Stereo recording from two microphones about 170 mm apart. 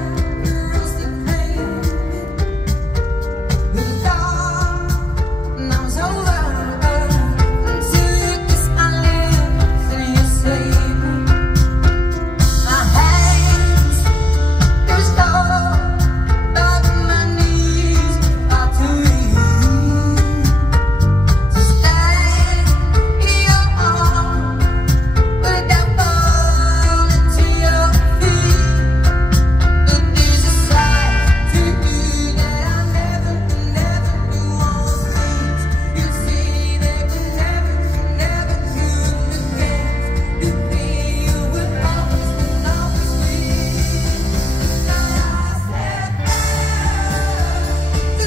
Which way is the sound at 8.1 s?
30° left (ahead or behind).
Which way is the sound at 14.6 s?
25° left (ahead or behind).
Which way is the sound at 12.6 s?
30° left (ahead or behind).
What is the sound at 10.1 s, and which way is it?
Music, 30° left (ahead or behind).